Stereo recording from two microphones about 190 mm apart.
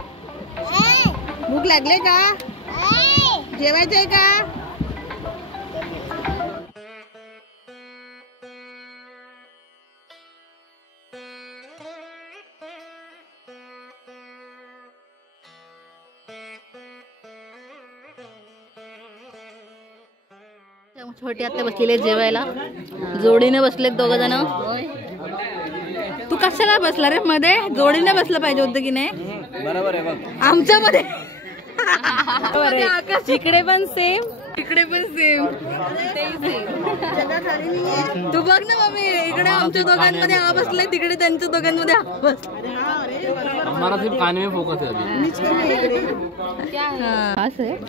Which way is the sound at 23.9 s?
Centre (ahead or behind).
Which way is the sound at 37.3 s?
85° left.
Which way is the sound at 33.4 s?
30° left (ahead or behind).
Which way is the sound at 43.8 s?
10° right (ahead or behind).